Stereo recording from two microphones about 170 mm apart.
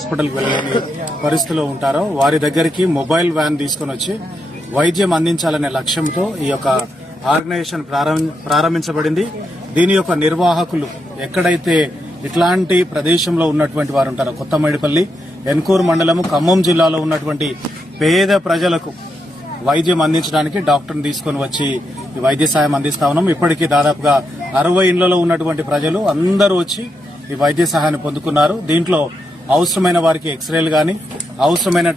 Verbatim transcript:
హాస్పిటల్కి వెళ్ళలేని పరిస్థితిలో ఉంటారో వారి దగ్గరికి మొబైల్ వ్యాన్ తీసుకుని వచ్చి వైద్యం అందించాలనే లక్ష్యంతో ఈ యొక్క ఆర్గనైజేషన్ ప్రారంభించబడింది. దీని యొక్క నిర్వాహకులు ఎక్కడైతే ఇట్లాంటి ప్రదేశంలో ఉన్నటువంటి వారు ఉంటారో కొత్తమైడిపల్లి, ఎన్కూరు మండలము, ఖమ్మం జిల్లాలో ఉన్నటువంటి పేద ప్రజలకు వైద్యం అందించడానికి డాక్టర్ని తీసుకుని వచ్చి వైద్య సాయం అందిస్తా ఉన్నాం. ఇప్పటికీ దాదాపుగా అరవై ఇళ్లలో ఉన్నటువంటి ప్రజలు అందరూ వచ్చి ఈ వైద్య సహాయాన్ని పొందుకున్నారు. దీంట్లో అవసరమైన వారికి ఎక్స్రేలు గాని, అవసరమైన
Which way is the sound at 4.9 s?
Centre (ahead or behind).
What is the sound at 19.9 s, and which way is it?
Speech, centre (ahead or behind).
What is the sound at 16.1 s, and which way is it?
Speech, centre (ahead or behind).